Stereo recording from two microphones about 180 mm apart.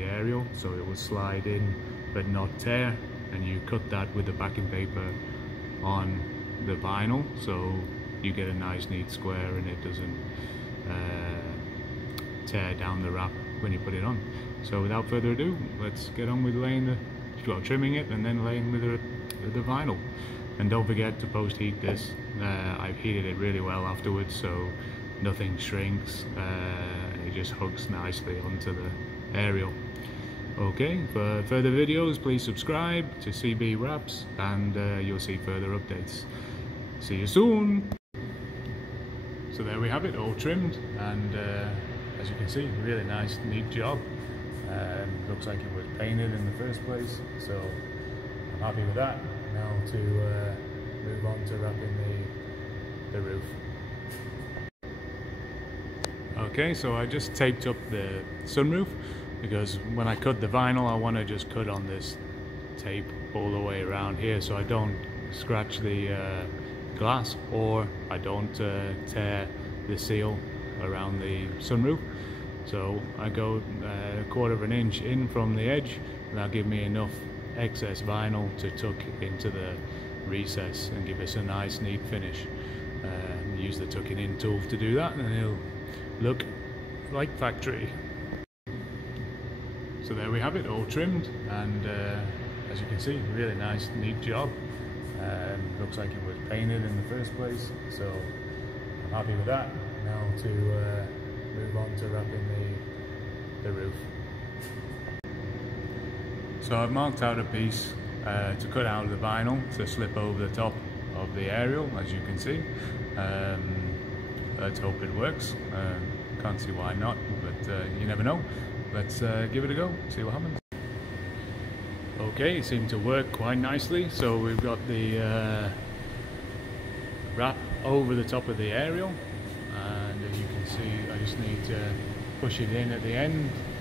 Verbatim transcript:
aerial, so it will slide in but not tear, and you cut that with the backing paper on the vinyl, so you get a nice neat square and it doesn't uh, tear down the wrap when you put it on. So without further ado, let's get on with laying the, well, trimming it and then laying with the, the vinyl. And don't forget to post heat this. Uh, I've heated it really well afterwards, so nothing shrinks uh, and it just hooks nicely onto the aerial. Okay, for further videos please subscribe to C B Wraps, and uh, you'll see further updates. See you soon! So there we have it, all trimmed, and uh, as you can see, really nice, neat job. Um, looks like it was painted in the first place, so I'm happy with that. Now to uh, move on to wrapping the, the roof. Okay, so I just taped up the sunroof, because when I cut the vinyl I want to just cut on this tape all the way around here so I don't scratch the uh, glass, or I don't uh, tear the seal around the sunroof. So I go uh, a quarter of an inch in from the edge, and that'll give me enough excess vinyl to tuck into the recess and give us a nice neat finish. Uh, use the tucking in tool to do that, and it'll look like factory. So there we have it, all trimmed, and uh, as you can see, really nice, neat job. Um, looks like it was painted in the first place, so I'm happy with that. Now to uh, move on to wrapping the, the roof. So I've marked out a piece uh, to cut out of the vinyl to slip over the top of the aerial, as you can see. Um, let's hope it works. Uh, can't see why not, but uh, you never know. Let's uh, give it a go, see what happens. Okay, it seemed to work quite nicely. So we've got the uh, wrap over the top of the aerial, and as you can see, I just need to push it in at the end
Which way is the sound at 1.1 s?
15° left (ahead or behind).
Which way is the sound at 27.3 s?
Centre (ahead or behind).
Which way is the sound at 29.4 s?
Centre (ahead or behind).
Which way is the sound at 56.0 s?
Centre (ahead or behind).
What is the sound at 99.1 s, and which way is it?
A man's voice, 20° right (ahead or behind).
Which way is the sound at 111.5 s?
Centre (ahead or behind).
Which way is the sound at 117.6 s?
5° left (ahead or behind).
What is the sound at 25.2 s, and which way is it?
Speech, centre (ahead or behind).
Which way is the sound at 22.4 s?
Centre (ahead or behind).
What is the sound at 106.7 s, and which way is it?
Speech, 5° left (ahead or behind).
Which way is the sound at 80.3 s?
Centre (ahead or behind).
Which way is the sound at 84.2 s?
5° right (ahead or behind).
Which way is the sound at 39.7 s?
Centre (ahead or behind).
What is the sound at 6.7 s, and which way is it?
Speech, centre (ahead or behind).